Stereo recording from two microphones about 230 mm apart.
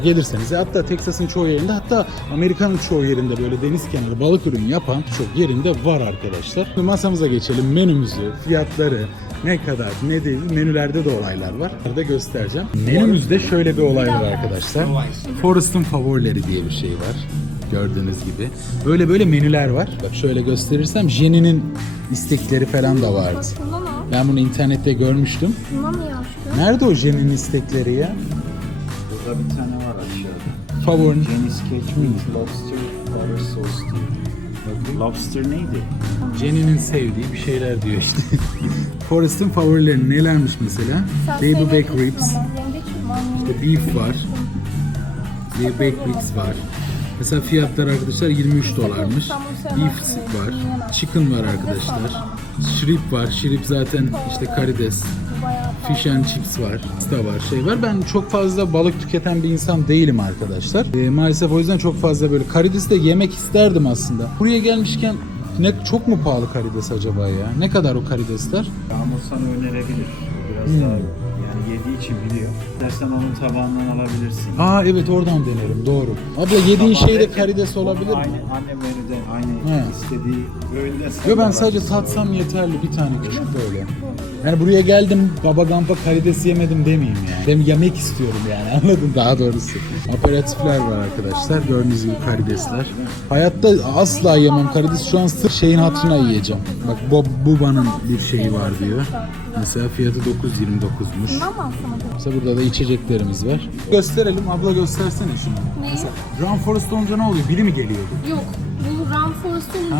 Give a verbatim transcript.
Gelirseniz hatta Texas'ın çoğu yerinde, hatta Amerika'nın çoğu yerinde böyle deniz kenarı balık ürünü yapan çok yerinde var arkadaşlar. Şimdi masamıza geçelim. Menümüzü, fiyatları, ne kadar, ne değil, menülerde de olaylar var. Burada göstereceğim. Menümüzde şöyle bir olay var arkadaşlar. Forrest'ın favorileri diye bir şey var. Gördüğünüz gibi. Böyle böyle menüler var. Bak şöyle gösterirsem Jenny'nin istekleri falan da vardı. Ben bunu internette görmüştüm. Nerede o Jenny'nin istekleri ya? Burada bir tane var aşağıda. Favorin. Jenny's Catch Meat, Lobster, Butter Sauce diyor. Lobster neydi? Jenny'nin sevdiği bir şeyler diyor işte. Forrest'ın favorileri nelermiş mesela? Baby back ribs. İşte beef var. Baby back ribs var. Mesela fiyatlar arkadaşlar yirmi üç dolarmış. Beef var. Chicken var arkadaşlar. Shrimp var. Shrimp zaten işte karides. Fish and chips var. Da var, şey var. Ben çok fazla balık tüketen bir insan değilim arkadaşlar. E, maalesef o yüzden çok fazla böyle karides de yemek isterdim aslında. Buraya gelmişken ne çok mu pahalı karides acaba ya? Ne kadar o karidesler? Yağmur sana önerebilir. Biraz hmm. daha yani yediği için biliyor. İstersen onun tabağından alabilirsin. Aa evet, oradan denerim, doğru. Abla yediğin şey de karides olabilir mi? Aynı anne menüden aynı He. istediği öğünde. Yo ben sadece tatsam yeterli, bir tane küçük böyle. Yani buraya geldim, baba gampa karides yemedim demeyeyim yani. Ben yemek istiyorum yani, anladın daha doğrusu. Aperatifler var arkadaşlar, gördüğünüz gibi karidesler. Hayatta asla yemem karides, şu an sırf şeyin hatırına yiyeceğim. Bak bu Buba'nın bir şeyi var diyor. Mesela fiyatı dokuz yirmi dokuzmuş. Mesela burada da içeceklerimiz var. Gösterelim, abla göstersene şunu. Neyi? Mesela Run Forest olunca ne oluyor? Biri mi geliyordu? Yok, bu Run Forest olunca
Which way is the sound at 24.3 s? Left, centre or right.
Left.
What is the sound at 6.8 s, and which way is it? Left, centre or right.
Speech, centre.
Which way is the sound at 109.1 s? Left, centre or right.
Centre.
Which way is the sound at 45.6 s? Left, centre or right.
Centre.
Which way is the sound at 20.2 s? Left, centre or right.
Left.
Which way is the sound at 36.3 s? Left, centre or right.
Centre.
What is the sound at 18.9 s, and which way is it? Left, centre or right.
Speech, centre.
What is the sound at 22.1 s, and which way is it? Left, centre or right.
Speech, centre.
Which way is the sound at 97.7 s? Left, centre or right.
Centre.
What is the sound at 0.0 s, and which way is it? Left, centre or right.
Speech, centre.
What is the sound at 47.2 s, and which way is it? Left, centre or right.
Speech, centre.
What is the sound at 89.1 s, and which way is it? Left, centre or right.
Speech, centre.